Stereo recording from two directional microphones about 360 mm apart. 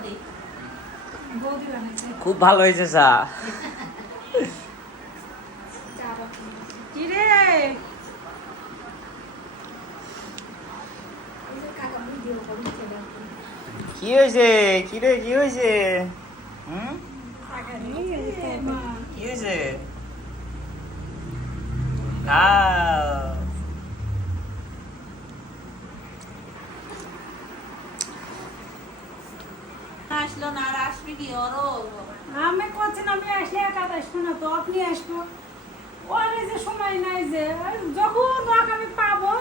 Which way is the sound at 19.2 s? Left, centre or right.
Centre.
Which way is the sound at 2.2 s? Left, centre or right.
Centre.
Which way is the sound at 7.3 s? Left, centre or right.
Right.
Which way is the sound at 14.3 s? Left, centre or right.
Centre.